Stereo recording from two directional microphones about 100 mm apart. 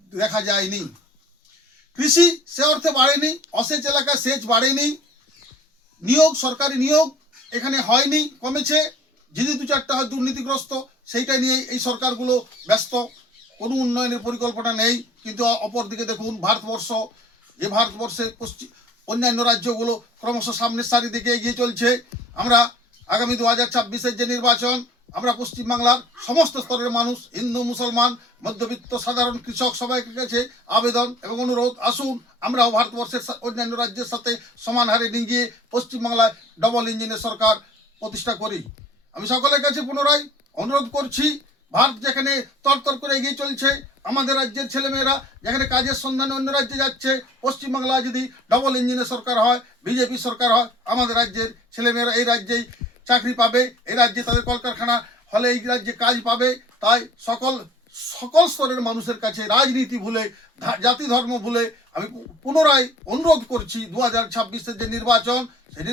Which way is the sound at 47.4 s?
35° right (ahead or behind).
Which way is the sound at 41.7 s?
30° right (ahead or behind).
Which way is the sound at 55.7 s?
40° right (ahead or behind).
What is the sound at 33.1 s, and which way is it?
A man's voice, 30° right (ahead or behind).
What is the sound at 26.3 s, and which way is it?
Speech, 25° right (ahead or behind).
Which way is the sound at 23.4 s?
25° right (ahead or behind).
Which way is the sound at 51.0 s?
35° right (ahead or behind).